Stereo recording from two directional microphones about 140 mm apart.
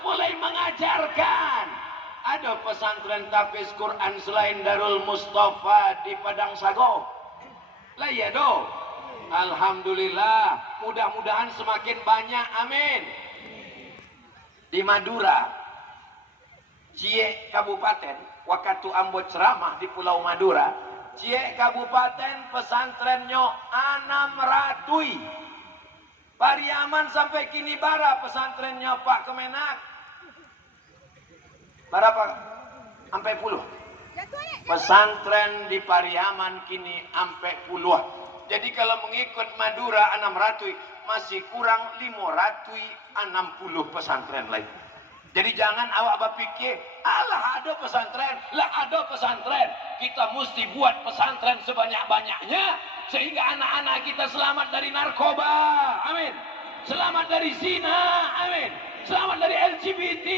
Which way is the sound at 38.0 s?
20° right (ahead or behind).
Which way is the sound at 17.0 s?
15° right (ahead or behind).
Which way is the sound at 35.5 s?
20° right (ahead or behind).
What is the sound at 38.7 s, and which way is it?
A man's voice, 25° right (ahead or behind).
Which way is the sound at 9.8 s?
40° right (ahead or behind).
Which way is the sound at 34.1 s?
25° left (ahead or behind).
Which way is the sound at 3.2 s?
35° right (ahead or behind).